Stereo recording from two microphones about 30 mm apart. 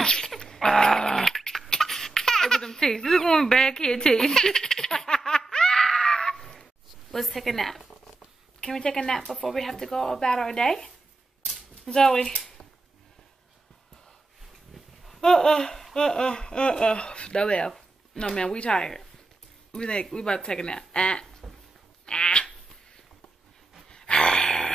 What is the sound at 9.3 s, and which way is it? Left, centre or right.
Speech, centre.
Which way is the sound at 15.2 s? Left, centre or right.
Centre.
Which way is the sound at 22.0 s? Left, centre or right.
Left.